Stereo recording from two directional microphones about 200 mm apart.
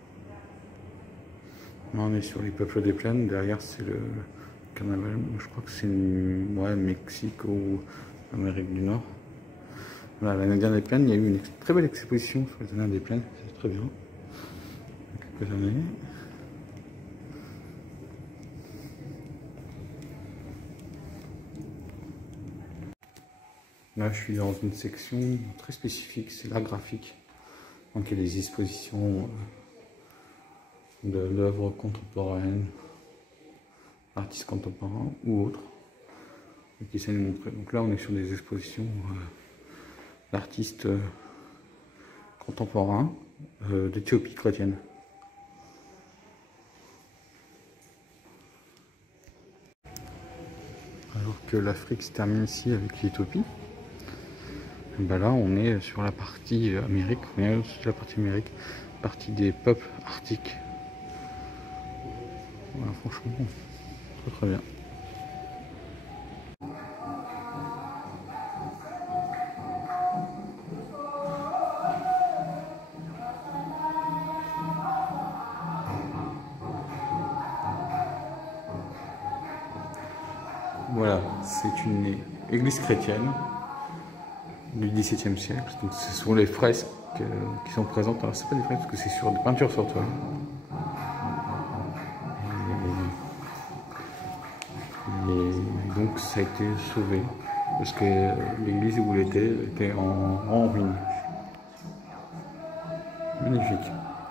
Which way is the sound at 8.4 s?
25° left (ahead or behind).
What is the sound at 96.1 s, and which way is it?
Speech, 10° left (ahead or behind).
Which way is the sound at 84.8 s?
15° left (ahead or behind).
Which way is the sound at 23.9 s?
10° left (ahead or behind).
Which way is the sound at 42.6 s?
15° left (ahead or behind).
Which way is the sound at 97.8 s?
5° left (ahead or behind).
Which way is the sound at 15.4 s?
25° left (ahead or behind).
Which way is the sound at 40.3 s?
5° left (ahead or behind).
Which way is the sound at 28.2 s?
25° left (ahead or behind).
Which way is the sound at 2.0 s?
20° left (ahead or behind).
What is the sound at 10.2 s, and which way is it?
Speech, 20° left (ahead or behind).